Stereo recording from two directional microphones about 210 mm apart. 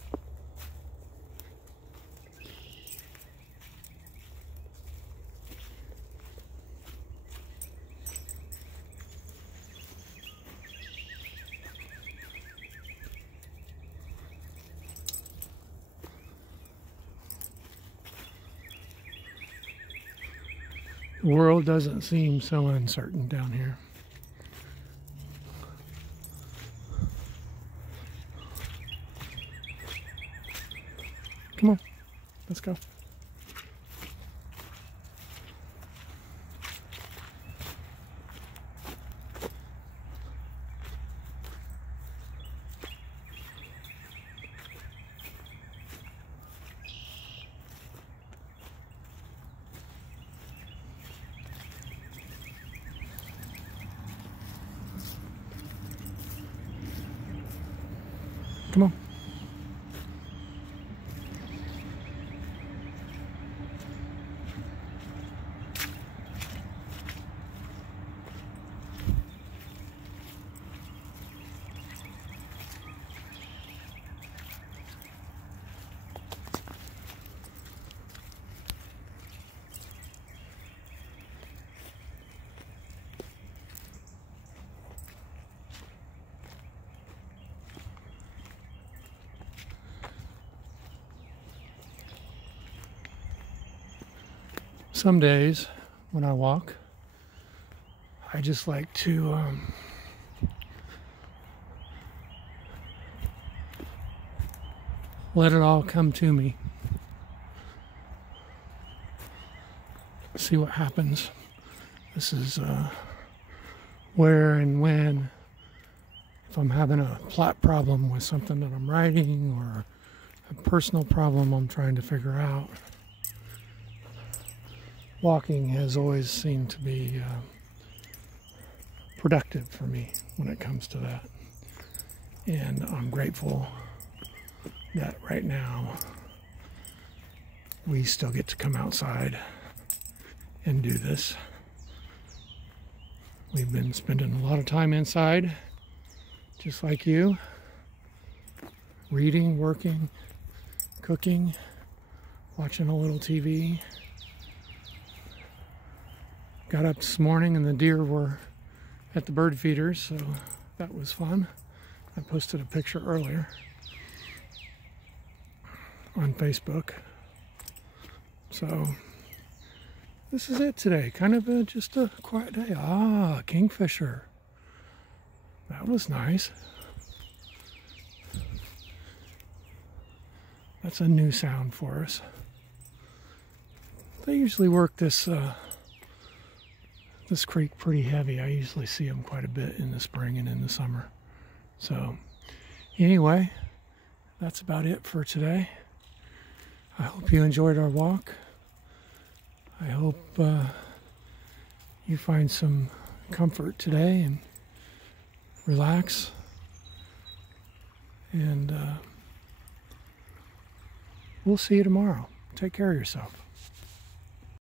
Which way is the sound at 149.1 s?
15° right (ahead or behind).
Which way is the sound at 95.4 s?
25° right (ahead or behind).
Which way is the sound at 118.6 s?
30° right (ahead or behind).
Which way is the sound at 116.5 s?
15° right (ahead or behind).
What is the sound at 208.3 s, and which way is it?
Speech, 15° right (ahead or behind).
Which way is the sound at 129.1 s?
5° right (ahead or behind).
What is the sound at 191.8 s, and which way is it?
Speech, 5° right (ahead or behind).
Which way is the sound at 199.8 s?
25° right (ahead or behind).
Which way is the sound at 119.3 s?
25° right (ahead or behind).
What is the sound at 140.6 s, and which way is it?
Speech, 10° right (ahead or behind).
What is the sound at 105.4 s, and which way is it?
A man's voice, 25° right (ahead or behind).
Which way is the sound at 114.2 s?
Centre (ahead or behind).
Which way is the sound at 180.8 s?
10° right (ahead or behind).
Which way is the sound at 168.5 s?
10° right (ahead or behind).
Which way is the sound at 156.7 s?
15° right (ahead or behind).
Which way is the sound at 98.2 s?
15° right (ahead or behind).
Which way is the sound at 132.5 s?
5° right (ahead or behind).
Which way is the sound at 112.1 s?
20° right (ahead or behind).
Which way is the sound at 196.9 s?
15° right (ahead or behind).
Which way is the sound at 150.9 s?
20° right (ahead or behind).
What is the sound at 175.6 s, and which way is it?
Speech, 10° right (ahead or behind).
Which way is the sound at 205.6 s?
25° right (ahead or behind).